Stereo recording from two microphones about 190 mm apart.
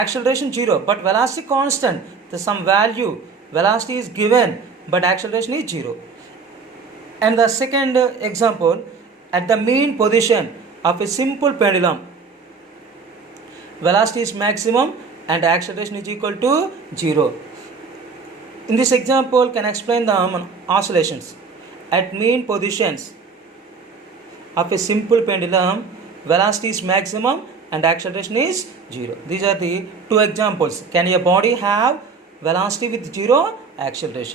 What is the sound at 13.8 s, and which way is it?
Speech, 20° right (ahead or behind).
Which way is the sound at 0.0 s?
15° right (ahead or behind).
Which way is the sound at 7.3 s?
20° right (ahead or behind).